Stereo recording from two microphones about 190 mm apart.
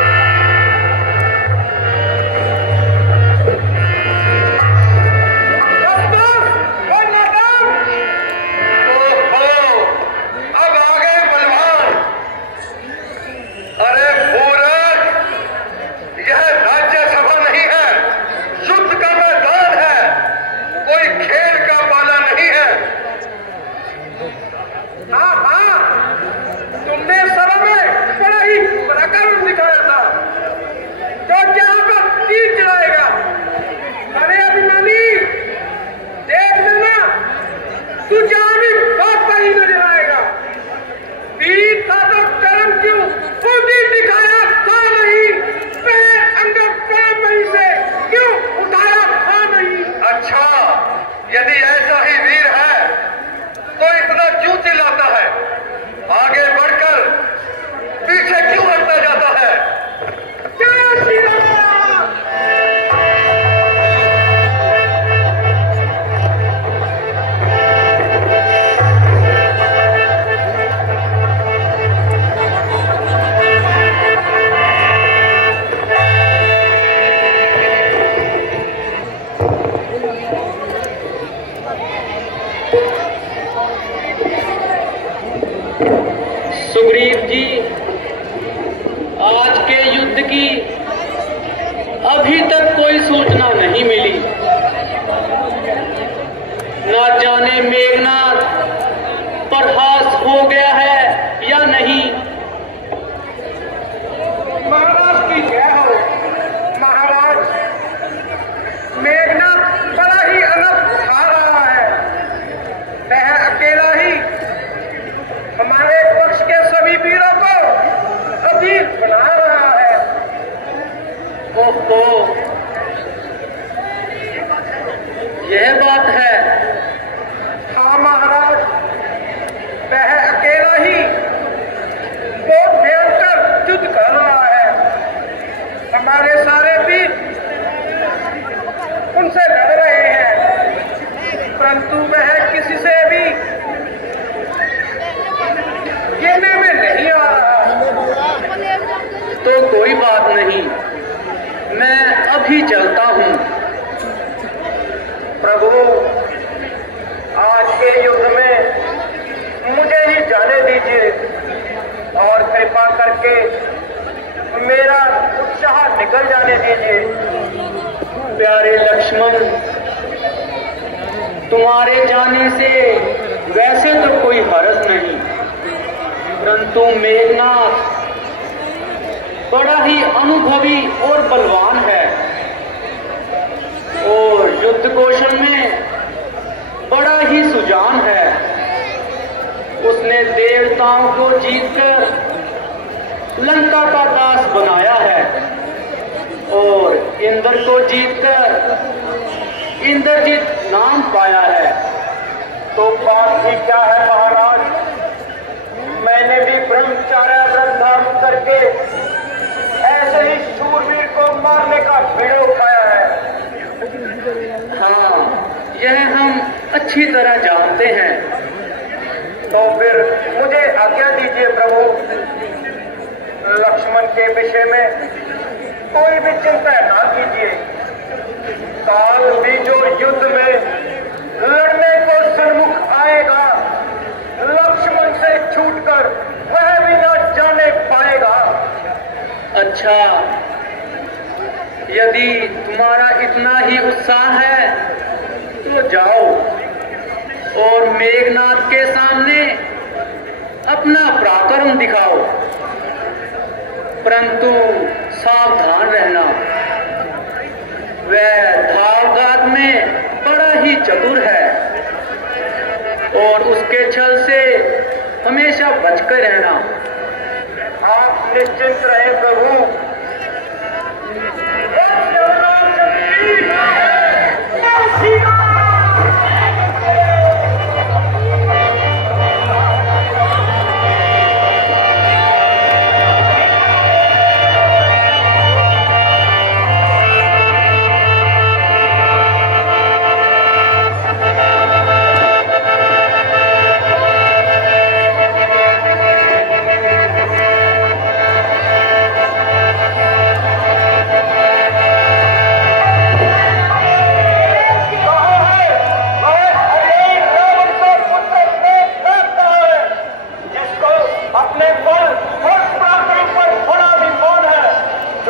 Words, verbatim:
सुग्रीव जी, आज के युद्ध की अभी तक कोई सूचना नहीं मिली। ना जाने मेघनाद प्रहास हो गया है या नहीं। महाराज की जय हो। महाराज, मेघनाद बड़ा ही अनर्थ खा रहा है। वह अकेला ही हमारे पक्ष के सभी वीरों को अधीर बना रहा है। ओहो, यह बात है। हाँ महाराज, वह अकेला ही बहुत भयंकर युद्ध कर रहा है। हमारे सारे वीर उनसे लड़ रहे हैं, परंतु वह किसी से भी गिरने में नहीं आ रहा। तो कोई बात नहीं, मैं अभी चलता हूँ। प्रभु, आज के युद्ध में मुझे ही जाने दीजिए और कृपा करके मेरा उत्साह निकल जाने दीजिए। प्यारे लक्ष्मण, तुम्हारे जाने से वैसे तो कोई हर्ज नहीं, परंतु मेघनाथ बड़ा ही अनुभवी और बलवान है और युद्ध कौशल में बड़ा ही सुजान है। उसने देवताओं को जीतकर लंका का दास बनाया है और इंद्र को जीतकर इंद्रजीत नाम पाया है। तो बात ही क्या है महाराज, मैंने भी ब्रह्मचार्य व्रत धारण करके ऐसे ही शूरवीर को मारने का भिड़ो पाया है। हाँ, यह हम अच्छी तरह जानते हैं। तो फिर मुझे आज्ञा दीजिए प्रभु, लक्ष्मण के विषय में कोई भी चिंता ना कीजिए। काल भी जो युद्ध में लड़ने को सन्मुख आएगा, लक्ष्मण से छूटकर वह भी ना जाने पाएगा। अच्छा, यदि तुम्हारा इतना ही उत्साह है तो जाओ और मेघनाथ के सामने अपना पराक्रम दिखाओ, परंतु सावधान रहना। वह धावघात में बड़ा ही चतुर है और उसके छल से हमेशा बचकर रहना। आप निश्चिंत रहे प्रभु।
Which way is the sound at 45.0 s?
50° right (ahead or behind).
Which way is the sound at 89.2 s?
30° right (ahead or behind).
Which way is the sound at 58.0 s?
50° right (ahead or behind).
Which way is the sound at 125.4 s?
50° right (ahead or behind).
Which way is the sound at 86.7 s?
35° right (ahead or behind).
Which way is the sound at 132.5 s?
50° right (ahead or behind).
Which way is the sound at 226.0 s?
50° right (ahead or behind).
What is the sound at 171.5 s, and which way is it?
A man's voice, 45° right (ahead or behind).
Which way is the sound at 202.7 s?
45° right (ahead or behind).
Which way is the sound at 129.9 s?
50° right (ahead or behind).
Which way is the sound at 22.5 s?
55° right (ahead or behind).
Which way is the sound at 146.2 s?
50° right (ahead or behind).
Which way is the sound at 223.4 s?
55° right (ahead or behind).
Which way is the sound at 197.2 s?
40° right (ahead or behind).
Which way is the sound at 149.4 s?
50° right (ahead or behind).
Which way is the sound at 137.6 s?
55° right (ahead or behind).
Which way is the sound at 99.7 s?
30° right (ahead or behind).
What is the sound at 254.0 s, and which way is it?
A man's voice, 55° right (ahead or behind).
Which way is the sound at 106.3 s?
50° right (ahead or behind).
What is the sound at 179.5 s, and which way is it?
A man's voice, 45° right (ahead or behind).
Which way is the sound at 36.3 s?
50° right (ahead or behind).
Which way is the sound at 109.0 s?
50° right (ahead or behind).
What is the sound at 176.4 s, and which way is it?
A man's voice, 45° right (ahead or behind).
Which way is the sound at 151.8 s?
50° right (ahead or behind).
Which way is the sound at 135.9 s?
50° right (ahead or behind).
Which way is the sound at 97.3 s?
30° right (ahead or behind).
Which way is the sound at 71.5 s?
45° right (ahead or behind).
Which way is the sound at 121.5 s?
50° right (ahead or behind).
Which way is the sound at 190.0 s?
45° right (ahead or behind).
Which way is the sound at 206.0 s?
45° right (ahead or behind).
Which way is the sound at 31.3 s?
50° right (ahead or behind).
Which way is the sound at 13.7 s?
50° right (ahead or behind).